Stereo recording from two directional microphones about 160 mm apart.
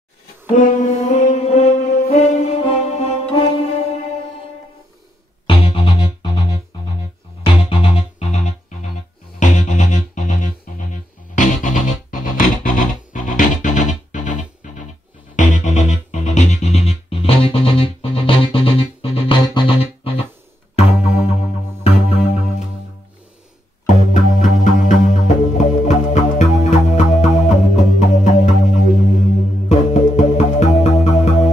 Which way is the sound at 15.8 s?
45° left (ahead or behind).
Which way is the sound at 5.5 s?
30° left (ahead or behind).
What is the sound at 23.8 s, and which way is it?
Music, 50° left (ahead or behind).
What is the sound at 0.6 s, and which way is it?
Music, 50° left (ahead or behind).